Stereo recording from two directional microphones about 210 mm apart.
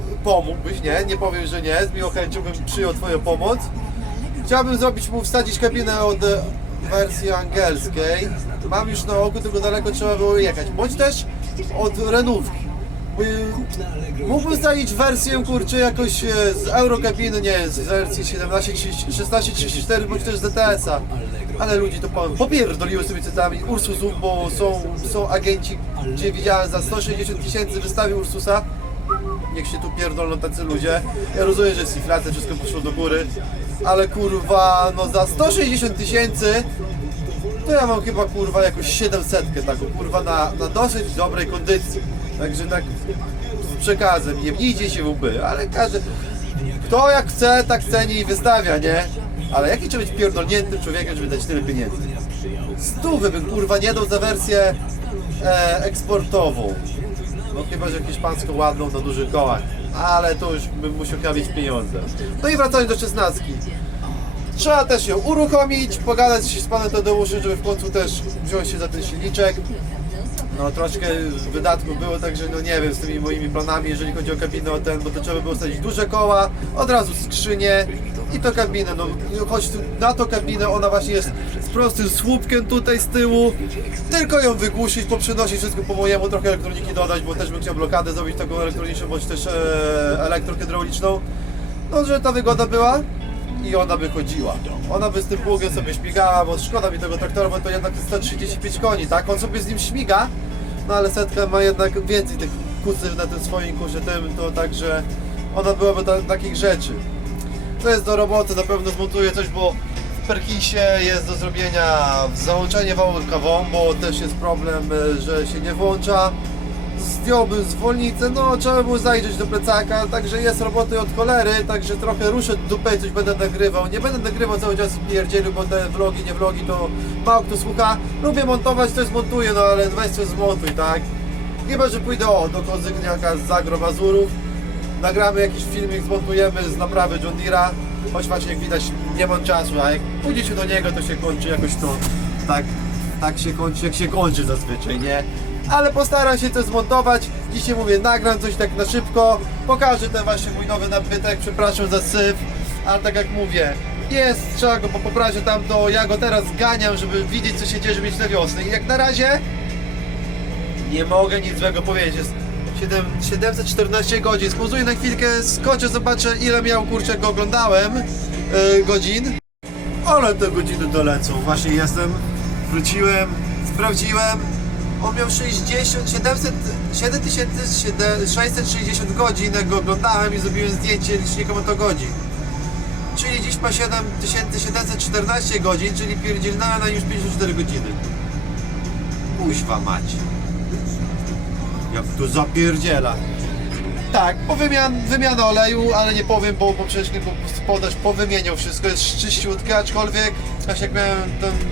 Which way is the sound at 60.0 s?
15° right (ahead or behind).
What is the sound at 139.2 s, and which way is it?
Speech, 25° right (ahead or behind).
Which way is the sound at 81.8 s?
45° right (ahead or behind).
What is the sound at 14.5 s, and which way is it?
Speech, 10° right (ahead or behind).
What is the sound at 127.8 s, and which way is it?
Speech, 10° right (ahead or behind).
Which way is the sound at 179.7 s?
20° right (ahead or behind).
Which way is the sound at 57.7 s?
10° right (ahead or behind).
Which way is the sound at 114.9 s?
10° right (ahead or behind).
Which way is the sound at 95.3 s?
40° right (ahead or behind).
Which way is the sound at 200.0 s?
10° right (ahead or behind).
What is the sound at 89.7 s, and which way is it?
Vehicle, 5° right (ahead or behind).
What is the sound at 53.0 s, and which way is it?
Speech, 10° right (ahead or behind).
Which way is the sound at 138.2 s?
15° right (ahead or behind).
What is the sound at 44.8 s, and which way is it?
Speech, 10° right (ahead or behind).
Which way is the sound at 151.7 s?
20° right (ahead or behind).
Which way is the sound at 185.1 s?
15° right (ahead or behind).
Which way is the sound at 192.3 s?
25° right (ahead or behind).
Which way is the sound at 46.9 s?
5° right (ahead or behind).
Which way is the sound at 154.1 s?
10° right (ahead or behind).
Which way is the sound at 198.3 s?
10° right (ahead or behind).